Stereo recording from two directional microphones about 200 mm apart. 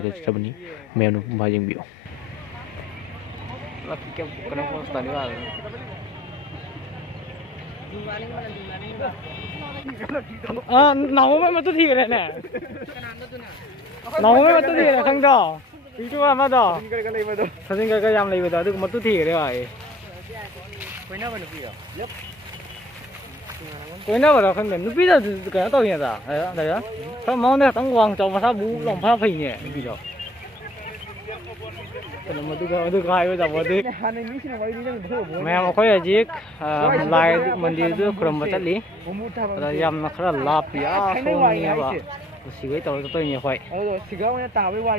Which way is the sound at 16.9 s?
40° right (ahead or behind).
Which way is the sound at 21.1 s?
20° right (ahead or behind).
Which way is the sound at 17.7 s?
10° left (ahead or behind).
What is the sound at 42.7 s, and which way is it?
Speech, 10° left (ahead or behind).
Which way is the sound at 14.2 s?
25° left (ahead or behind).